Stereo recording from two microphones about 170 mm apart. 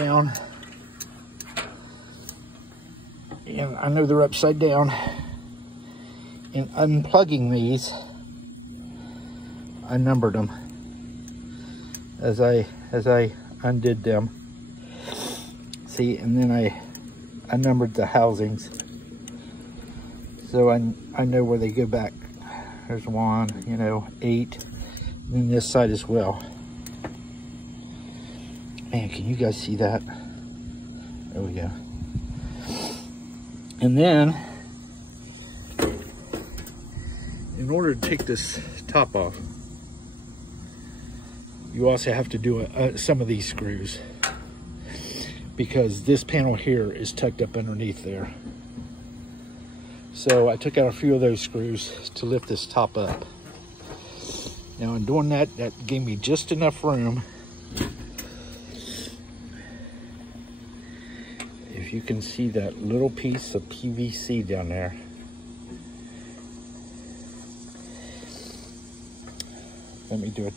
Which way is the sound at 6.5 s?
30° right (ahead or behind).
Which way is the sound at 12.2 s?
55° right (ahead or behind).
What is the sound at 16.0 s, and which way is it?
Speech, 10° left (ahead or behind).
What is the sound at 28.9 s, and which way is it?
Speech, centre (ahead or behind).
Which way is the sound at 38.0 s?
15° right (ahead or behind).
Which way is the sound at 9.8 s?
5° left (ahead or behind).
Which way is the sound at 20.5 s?
15° left (ahead or behind).